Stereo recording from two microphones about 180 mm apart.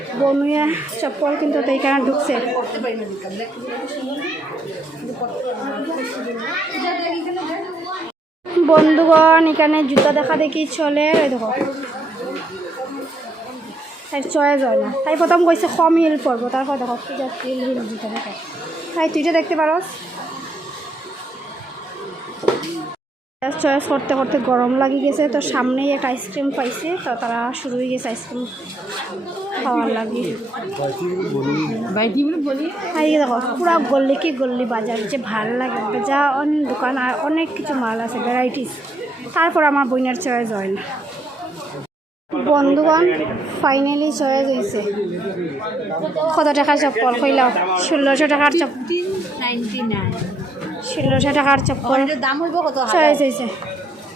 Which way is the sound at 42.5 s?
20° right (ahead or behind).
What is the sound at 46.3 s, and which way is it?
A woman's voice, 5° right (ahead or behind).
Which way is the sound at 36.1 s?
5° right (ahead or behind).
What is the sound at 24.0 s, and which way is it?
A woman's voice, 10° right (ahead or behind).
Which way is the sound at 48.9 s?
20° left (ahead or behind).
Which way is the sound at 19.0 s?
Centre (ahead or behind).